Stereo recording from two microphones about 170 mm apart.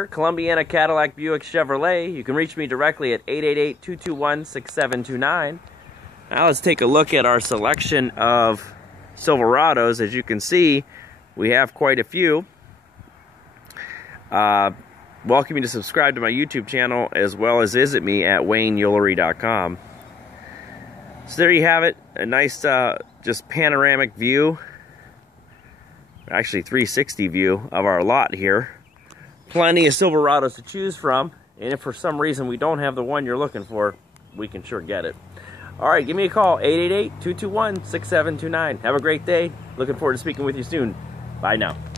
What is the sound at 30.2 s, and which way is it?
Speech, 30° right (ahead or behind).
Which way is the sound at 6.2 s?
65° right (ahead or behind).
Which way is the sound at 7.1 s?
35° right (ahead or behind).